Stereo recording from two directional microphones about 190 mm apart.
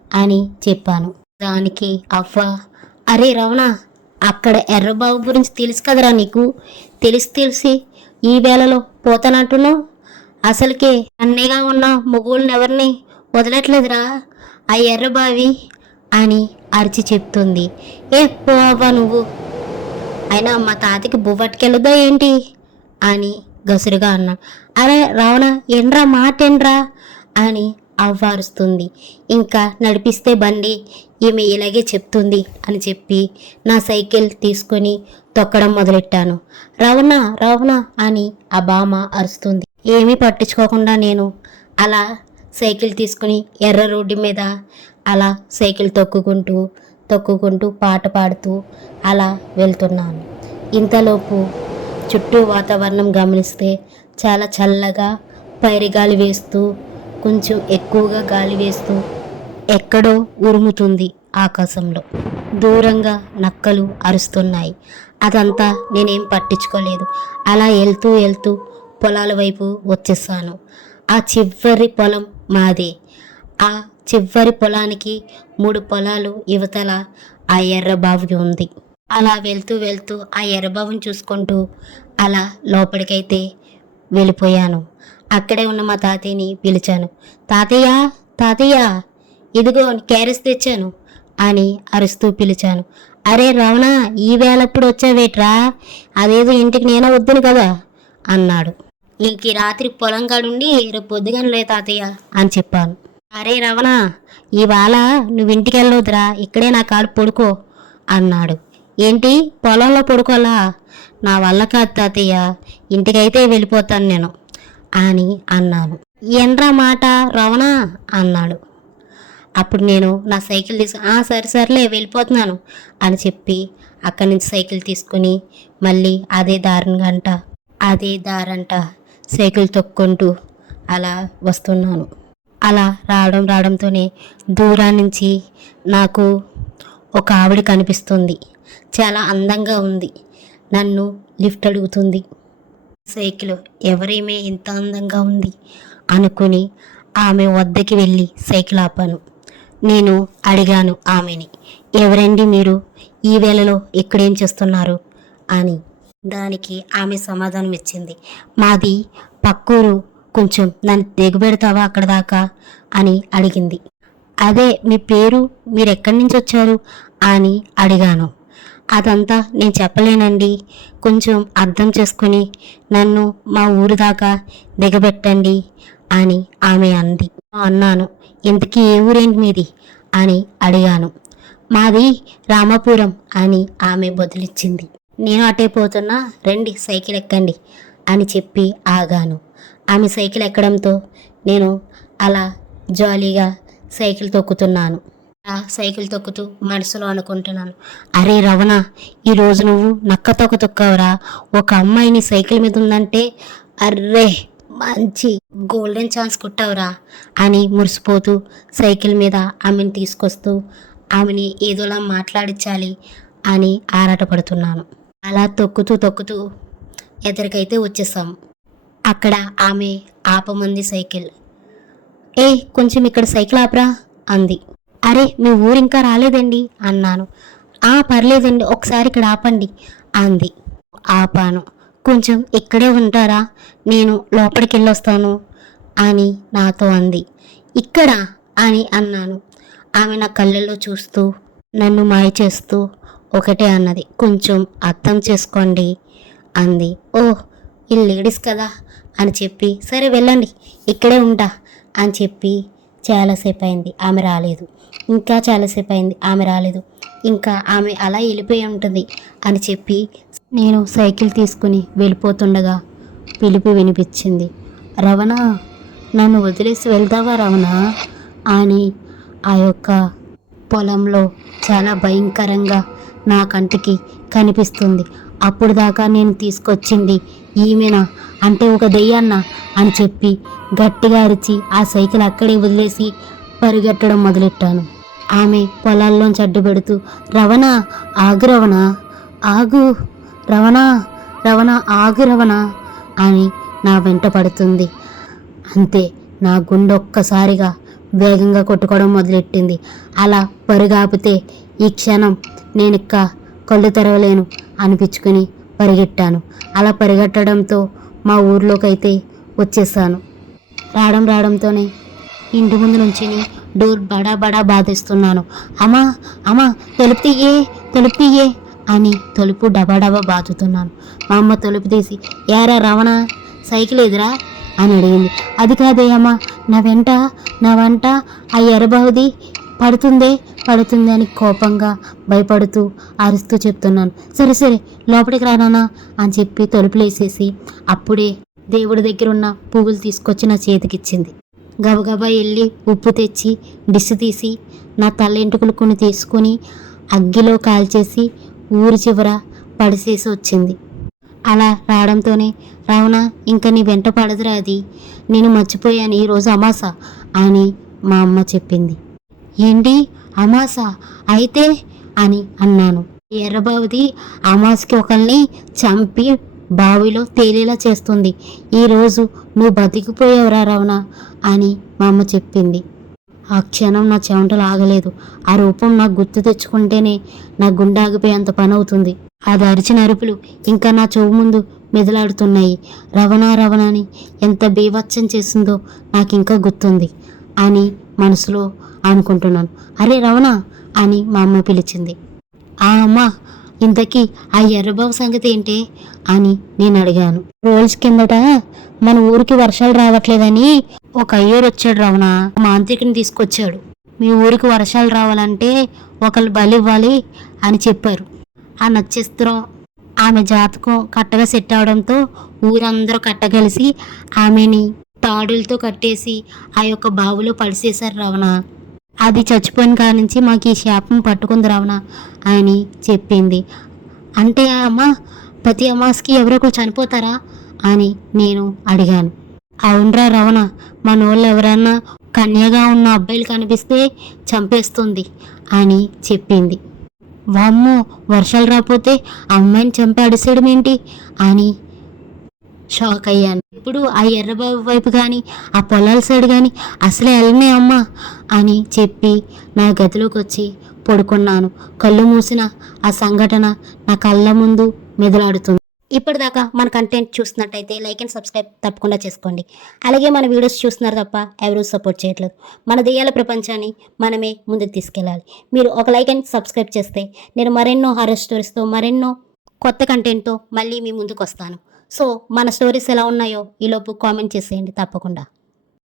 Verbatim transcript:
అని చెప్పాను. దానికి అవ్వ, అరే రమణ, అక్కడ ఎర్రబాబు గురించి తెలుసు కదరా నీకు, తెలిసి తెలిసి ఈ వేళలో పోతానంటున్నావు. అసలుకే అన్నయ్యగా ఉన్న మొగోళ్ళని ఎవరిని వదలట్లేదురా ఆ ఎర్రబావి అని అరిచి చెప్తుంది. ఏ పో అవ్వ నువ్వు, అయినా మా తాతకి బువ్వట్టుకెళ్ళుదా ఏంటి అని గసురుగా అన్నాడు. అరే రావణ, ఎండ్రా మాట ఎండ్రా అని అవ్వారుస్తుంది. ఇంకా నడిపిస్తే బండి ఈమె ఇలాగే చెప్తుంది అని చెప్పి నా సైకిల్ తీసుకొని తొక్కడం మొదలెట్టాను. రావణ రావణ అని ఆ బామ్మ అరుస్తుంది. ఏమీ పట్టించుకోకుండా నేను అలా సైకిల్ తీసుకుని ఎర్ర రోడ్డు మీద అలా సైకిల్ తొక్కుకుంటూ తొక్కుకుంటూ పాట పాడుతూ అలా వెళ్తున్నాను. ఇంతలోపు చుట్టూ వాతావరణం గమనిస్తే చాలా చల్లగా పైరి గాలి వేస్తూ, కొంచెం ఎక్కువగా గాలి వేస్తూ ఎక్కడో ఉరుముతుంది ఆకాశంలో. దూరంగా నక్కలు అరుస్తున్నాయి. అదంతా నేనేం పట్టించుకోలేదు. అలా వెళ్తూ వెళ్తూ పొలాల వైపు వచ్చేసాను. ఆ చివరి పొలం మాదే. ఆ చివరి పొలానికి మూడు పొలాలు యువతల ఆ ఎర్రబావి ఉంది. అలా వెళ్తూ వెళ్తూ ఆ ఎర్రబావిని చూసుకుంటూ అలా లోపలికైతే వెళ్ళిపోయాను. అక్కడే ఉన్న మా తాతయ్యని పిలిచాను. తాతయ్య తాతయ్య, ఇదిగో క్యారెస్ తెచ్చాను అని అరుస్తూ పిలిచాను. అరే రావణ, ఈ వేళప్పుడు వచ్చావేట్రా, అదేదో ఇంటికి నేనే వద్దును కదా అన్నాడు. ఇంక రాత్రి పొలం కాడుండి రేపు పొద్దుగానే తాతయ్య అని చెప్పాను. అరే రవణ, ఇవాళ నువ్వు ఇంటికి వెళ్ళొద్దురా, ఇక్కడే నా కాడు పడుకో అన్నాడు. ఏంటి పొలంలో పడుకోవాలా? నా వల్ల కాదు తాతయ్య, ఇంటికైతే వెళ్ళిపోతాను నేను అని అన్నాను. ఎండ్రా మాట రవణ అన్నాడు. అప్పుడు నేను నా సైకిల్ తీసుకు ఆ సరే సర్లే వెళ్ళిపోతున్నాను అని చెప్పి అక్కడి నుంచి సైకిల్ తీసుకుని మళ్ళీ అదే దారిగంట అదే దారంట సైకిల్ తొక్కుంటూ అలా వస్తున్నాను. అలా రావడం రావడంతోనే దూరం నుంచి నాకు ఒక ఆవిడ కనిపిస్తుంది. చాలా అందంగా ఉంది. నన్ను లిఫ్ట్ అడుగుతుంది. సైకిల్ ఎవరేమే ఇంత అందంగా ఉంది అనుకుని ఆమె వద్దకి వెళ్ళి సైకిల్ ఆపాను. నేను అడిగాను ఆమెని, ఎవరండి మీరు, ఈ వేళలో ఇక్కడేం చేస్తున్నారు అని. దానికి ఆమె సమాధానం ఇచ్చింది, మాది పక్కూరు, కొంచెం నన్ను దిగబెడతావా అక్కడ దాకా అని అడిగింది. అదే మీ పేరు, మీరు ఎక్కడి నుంచి వచ్చారు అని అడిగాను. అదంతా నేను చెప్పలేనండి, కొంచెం అర్థం చేసుకుని నన్ను మా ఊరు దాకా దిగబెట్టండి అని ఆమె అంది. అన్నాను, ఇంతకీ ఏ ఊరేంటి మీది అని అడిగాను. మాది రామాపురం అని ఆమె బదులిచ్చింది. నేను అటే పోతున్నా, రండి సైకిల్ ఎక్కండి అని చెప్పి ఆగాను. ఆమె సైకిల్ ఎక్కడంతో నేను అలా జాలీగా సైకిల్ తొక్కుతున్నాను. ఆ సైకిల్ తొక్కుతూ మనసులో అనుకుంటున్నాను, అరే రవణ, ఈరోజు నువ్వు నక్క తొక్క తొక్కవరా, ఒక అమ్మాయిని సైకిల్ మీద ఉందంటే అర్రే మంచి గోల్డెన్ ఛాన్స్ కొట్టావురా అని మురిసిపోతూ సైకిల్ మీద ఆమెను తీసుకొస్తూ ఆమెని ఏదోలా మాట్లాడించాలి అని ఆరాటపడుతున్నాను. అలా తొక్కుతూ తొక్కుతూ ఎదురికైతే వచ్చేసాం. అక్కడ ఆమె ఆపమంది సైకిల్. ఏ కొంచెం ఇక్కడ సైకిల్ ఆపరా అంది. అరే మీ ఊరు ఇంకా రాలేదండి అన్నాను. ఆ పర్లేదండి, ఒకసారి ఇక్కడ ఆపండి అంది. ఆపాను. కొంచెం ఇక్కడే ఉంటారా, నేను లోపలికి వెళ్ళొస్తాను అని నాతో అంది. ఇక్కడ అని అన్నాను. ఆమె నా కళ్ళల్లో చూస్తూ నన్ను మాయ చేస్తూ ఒకటే అన్నది, కొంచెం అర్థం చేసుకోండి అంది. ఓహ్ ఈ లేడీస్ కదా అని చెప్పి సరే వెళ్ళండి ఇక్కడే ఉంటా అని చెప్పి చాలాసేపు అయింది ఆమె రాలేదు. ఇంకా చాలాసేపు అయింది ఆమె రాలేదు. ఇంకా ఆమె అలా వెళ్ళిపోయి ఉంటుంది అని చెప్పి నేను సైకిల్ తీసుకుని వెళ్ళిపోతుండగా పిలుపు వినిపించింది. రవణ నన్ను వదిలేసి వెళ్తావా రవణ అని ఆ యొక్క పొలంలో చాలా భయంకరంగా నా కంటికి కనిపిస్తుంది. అప్పుడు దాకా నేను తీసుకొచ్చింది ఈమెనా అంటే ఒక దెయ్యాన్న అని చెప్పి గట్టిగా అరిచి ఆ సైకిల్ అక్కడే వదిలేసి పరిగెట్టడం మొదలెట్టాను. ఆమె పొలాల్లోంచి అడ్డు పెడుతూ రవణ ఆగు రవణ ఆగు రవణ రవణ ఆగు రవణ అని నా వెంట పడుతుంది. అంతే నా గుండె ఒక్కసారిగా వేగంగా కొట్టుకోవడం మొదలెట్టింది. అలా పరుగాపితే ఈ క్షణం నేను ఇక్క కళ్ళు తెరవలేను అనిపించుకుని పరిగెట్టాను. అలా పరిగెట్టడంతో మా ఊర్లోకి అయితే వచ్చేసాను. రావడం రావడంతోనే ఇంటి ముందు నుంచి డోర్ బడా బడా బాధేస్తున్నాను. అమ్మా అమ్మా తలుపు తీయే తలుపు తీయే అని తలుపు డబా డబా బాదుతున్నాను. మా అమ్మ తలుపు తీసి ఏరా రవణ సైకిల్ ఎదురా అని అడిగింది. అది కాదే అమ్మ నా వెంట నా వంట ఆ ఎర్రబావుది పడుతుందే పడుతుంది అని కోపంగా భయపడుతూ అరుస్తూ చెప్తున్నాను. సరే సరే లోపలికి రానా అని చెప్పి తలుపులు వేసేసి అప్పుడే దేవుడి దగ్గర ఉన్న పువ్వులు తీసుకొచ్చి నా చేతికిచ్చింది. గబగబా వెళ్ళి ఉప్పు తెచ్చి డిస్సు తీసి నా తల ఎంటుకలు కొన్ని తీసుకొని అగ్గిలో కాల్చేసి ఊరి చివర పడిసేసి వచ్చింది. అలా రావడంతోనే రావణ ఇంకా నీ వెంట పడదురా అది నేను మర్చిపోయాను ఈరోజు అమాస అని మా అమ్మ చెప్పింది. ఏంటి అమాస అయితే అని అన్నాను. ఎర్రబావుది అమాసకి ఒకరిని చంపి బావిలో తేలేలా చేస్తుంది. ఈరోజు నువ్వు బతికిపోయావురా రావణ అని మా అమ్మ చెప్పింది. ఆ క్షణం నా చెమటలు ఆగలేదు. ఆ రూపం నాకు గుర్తు తెచ్చుకుంటేనే నా గుండె ఆగిపోయేంత పని అవుతుంది. అది అరిచిన అరుపులు ఇంకా నా చెవు ముందు మెదలాడుతున్నాయి. రవణ రవణ అని ఎంత బీభత్సం చేసిందో నాకు ఇంకా గుర్తుంది అని మనసులో అనుకుంటున్నాను. అరే రవణ అని మా అమ్మ పిలిచింది. ఆ అమ్మ ఇంతకీ ఆ ఎర్రబాబు సంగతి ఏంటి అని నేను అడిగాను. రోజు కిందట మన ఊరికి వర్షాలు రావట్లేదని ఒక అయ్యోరు వచ్చాడు రవణ, మాంత్రికుని తీసుకొచ్చాడు. మీ ఊరికి వర్షాలు రావాలంటే ఒకళ్ళు బలి ఇవ్వాలి అని చెప్పారు. ఆ నక్షత్రం ఆమె జాతకం కట్టగా సెట్ అవడంతో ఊరందరూ కట్టగలిసి ఆమెని తాడులతో కట్టేసి ఆ యొక్క బావులో పడిసేశారు రవణ. అది చచ్చిపోయిన కాడి నుంచి మాకు ఈ శాపం పట్టుకుంది రవణ అని చెప్పింది. అంటే అమ్మ ప్రతి అమాస్కి ఎవరో ఒకరు చనిపోతారా అని నేను అడిగాను. అవునరా రవణ, మన వాళ్ళు ఎవరన్నా కన్యగా ఉన్న అబ్బాయిలు కనిపిస్తే చంపేస్తుంది అని చెప్పింది. వామ్మో వర్షాలు రాకపోతే అమ్మాయిని చంపి అడిసేయడం ఏంటి అని షాక్ అయ్యాను. ఇప్పుడు ఆ ఎర్రబాబు వైపు కానీ ఆ పొలాల సైడ్ కానీ అసలే వెళ్ళనే అమ్మ అని చెప్పి నా గదిలోకి వచ్చి పడుకున్నాను. కళ్ళు మూసిన ఆ సంఘటన నా కళ్ళ ముందు మెదలాడుతుంది. ఇప్పటిదాకా మన కంటెంట్ చూస్తున్నట్టయితే లైక్ అండ్ సబ్స్క్రైబ్ తప్పకుండా చేసుకోండి. అలాగే మన వీడియోస్ చూస్తున్నారు తప్ప ఎవరూ సపోర్ట్ చేయట్లేదు. మన దెయ్యాల ప్రపంచాన్ని మనమే ముందుకు తీసుకెళ్ళాలి. మీరు ఒక లైక్ అండ్ సబ్స్క్రైబ్ చేస్తే నేను మరెన్నో హారర్ స్టోరీస్తో మరెన్నో కొత్త కంటెంట్తో మళ్ళీ మీ ముందుకు వస్తాను. సో మన స్టోరీస్ ఎలా ఉన్నాయో ఈలోపు కామెంట్ చేసేయండి తప్పకుండా.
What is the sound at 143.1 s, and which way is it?
A woman's voice, 50° right (ahead or behind).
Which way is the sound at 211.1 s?
45° right (ahead or behind).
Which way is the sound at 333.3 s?
20° right (ahead or behind).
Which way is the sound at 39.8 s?
45° right (ahead or behind).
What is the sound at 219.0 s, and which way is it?
A woman's voice, 55° right (ahead or behind).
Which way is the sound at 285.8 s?
35° right (ahead or behind).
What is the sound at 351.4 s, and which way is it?
A woman's voice, 45° right (ahead or behind).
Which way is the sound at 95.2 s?
50° right (ahead or behind).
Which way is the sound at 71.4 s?
35° right (ahead or behind).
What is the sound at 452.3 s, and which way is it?
Speech, 35° right (ahead or behind).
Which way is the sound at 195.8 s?
45° right (ahead or behind).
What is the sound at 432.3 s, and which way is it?
A woman's voice, 50° right (ahead or behind).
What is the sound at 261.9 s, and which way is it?
A woman's voice, 35° right (ahead or behind).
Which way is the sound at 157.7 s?
50° right (ahead or behind).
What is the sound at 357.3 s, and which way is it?
A woman's voice, 30° right (ahead or behind).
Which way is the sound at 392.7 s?
45° right (ahead or behind).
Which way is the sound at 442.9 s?
40° right (ahead or behind).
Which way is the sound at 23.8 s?
40° right (ahead or behind).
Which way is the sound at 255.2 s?
30° right (ahead or behind).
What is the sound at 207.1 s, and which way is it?
Speech, 50° right (ahead or behind).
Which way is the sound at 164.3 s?
55° right (ahead or behind).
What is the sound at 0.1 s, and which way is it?
A woman's voice, 30° right (ahead or behind).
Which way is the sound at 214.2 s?
45° right (ahead or behind).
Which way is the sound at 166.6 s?
55° right (ahead or behind).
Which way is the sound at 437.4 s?
50° right (ahead or behind).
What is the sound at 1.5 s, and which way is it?
A woman's voice, 45° right (ahead or behind).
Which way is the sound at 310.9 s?
35° right (ahead or behind).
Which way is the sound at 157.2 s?
Centre (ahead or behind).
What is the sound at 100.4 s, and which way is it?
Speech, 45° right (ahead or behind).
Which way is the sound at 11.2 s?
50° right (ahead or behind).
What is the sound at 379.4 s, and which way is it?
Speech, 50° right (ahead or behind).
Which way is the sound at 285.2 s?
40° right (ahead or behind).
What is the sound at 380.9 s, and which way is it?
A woman's voice, 35° right (ahead or behind).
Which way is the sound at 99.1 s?
60° right (ahead or behind).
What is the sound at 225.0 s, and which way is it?
A woman's voice, 55° right (ahead or behind).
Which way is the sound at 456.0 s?
45° right (ahead or behind).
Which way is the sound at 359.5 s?
45° right (ahead or behind).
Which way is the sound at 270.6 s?
40° right (ahead or behind).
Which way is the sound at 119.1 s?
45° right (ahead or behind).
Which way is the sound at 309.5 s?
20° right (ahead or behind).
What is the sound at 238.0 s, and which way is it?
A woman's voice, 45° right (ahead or behind).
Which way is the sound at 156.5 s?
55° right (ahead or behind).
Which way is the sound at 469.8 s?
45° right (ahead or behind).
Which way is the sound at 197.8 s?
55° right (ahead or behind).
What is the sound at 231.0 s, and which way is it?
A woman's voice, 60° right (ahead or behind).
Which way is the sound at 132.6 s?
60° right (ahead or behind).